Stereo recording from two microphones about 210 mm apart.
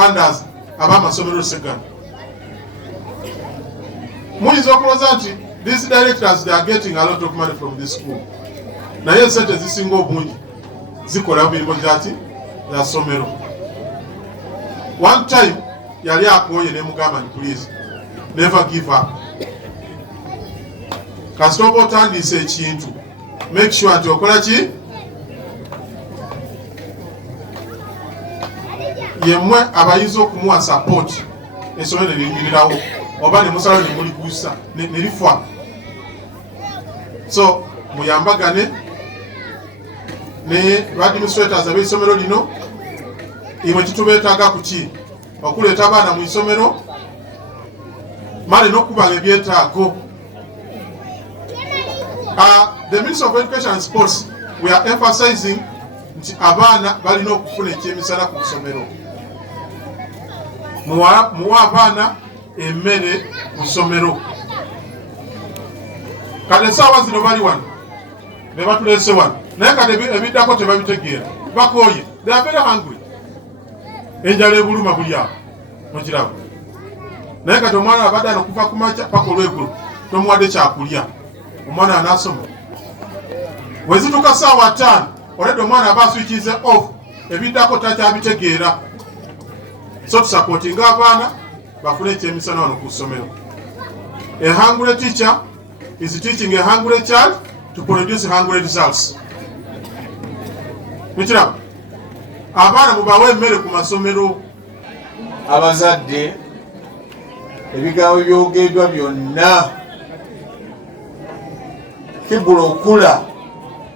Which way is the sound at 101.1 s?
10° left (ahead or behind).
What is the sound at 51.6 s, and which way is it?
Children playing, 35° right (ahead or behind).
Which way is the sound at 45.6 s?
15° left (ahead or behind).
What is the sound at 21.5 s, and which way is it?
A man's voice, 15° left (ahead or behind).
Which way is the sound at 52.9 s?
15° left (ahead or behind).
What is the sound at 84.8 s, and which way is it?
Speech, 15° left (ahead or behind).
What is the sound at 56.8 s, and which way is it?
A man's voice, 15° left (ahead or behind).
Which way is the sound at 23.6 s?
15° left (ahead or behind).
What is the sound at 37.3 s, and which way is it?
A man's voice, 15° left (ahead or behind).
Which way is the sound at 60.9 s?
10° left (ahead or behind).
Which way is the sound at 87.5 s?
15° left (ahead or behind).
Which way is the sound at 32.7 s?
55° left (ahead or behind).